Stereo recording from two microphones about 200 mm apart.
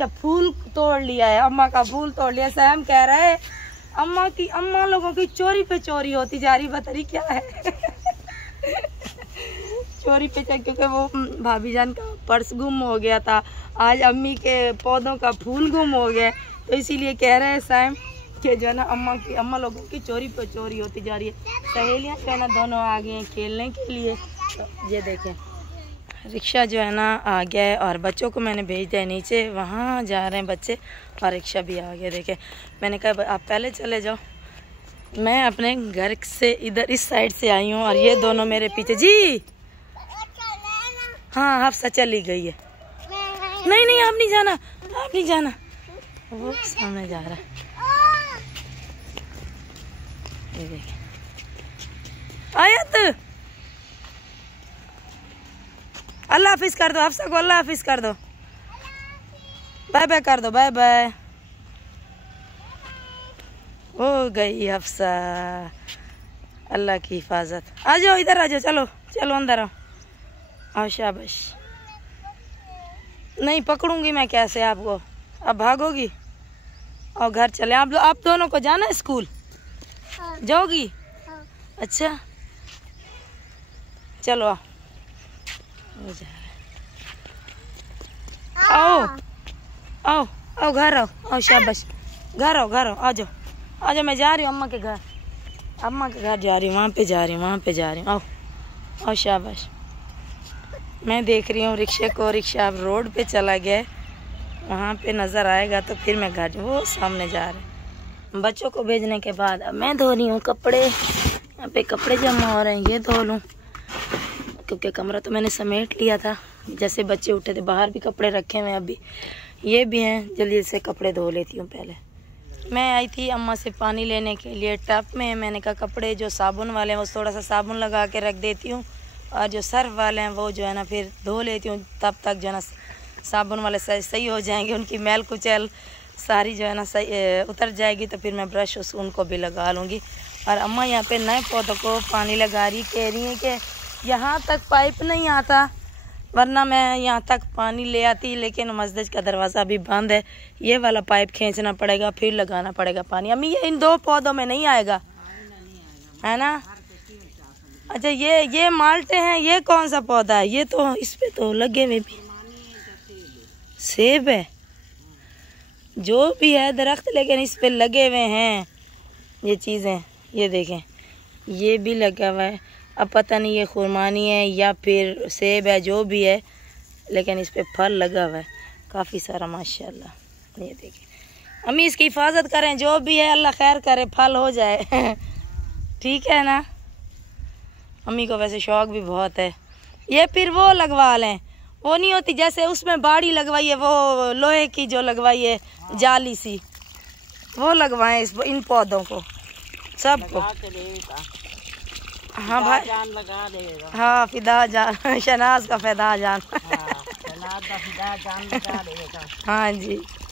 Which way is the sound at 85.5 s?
Centre (ahead or behind).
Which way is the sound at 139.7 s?
35° right (ahead or behind).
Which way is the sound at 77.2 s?
10° left (ahead or behind).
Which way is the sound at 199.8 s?
5° left (ahead or behind).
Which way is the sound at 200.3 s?
25° left (ahead or behind).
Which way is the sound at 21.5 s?
55° left (ahead or behind).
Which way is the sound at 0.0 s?
20° right (ahead or behind).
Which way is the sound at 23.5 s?
Centre (ahead or behind).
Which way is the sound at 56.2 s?
10° left (ahead or behind).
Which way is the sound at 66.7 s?
15° left (ahead or behind).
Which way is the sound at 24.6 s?
50° right (ahead or behind).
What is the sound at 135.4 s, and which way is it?
Speech, centre (ahead or behind).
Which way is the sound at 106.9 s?
30° left (ahead or behind).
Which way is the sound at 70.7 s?
10° left (ahead or behind).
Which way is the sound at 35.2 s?
15° left (ahead or behind).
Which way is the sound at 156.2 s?
5° left (ahead or behind).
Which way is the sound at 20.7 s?
35° left (ahead or behind).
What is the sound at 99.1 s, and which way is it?
Speech, 5° left (ahead or behind).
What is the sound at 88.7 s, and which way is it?
Speech, 5° left (ahead or behind).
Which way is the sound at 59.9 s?
15° left (ahead or behind).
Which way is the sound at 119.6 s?
5° left (ahead or behind).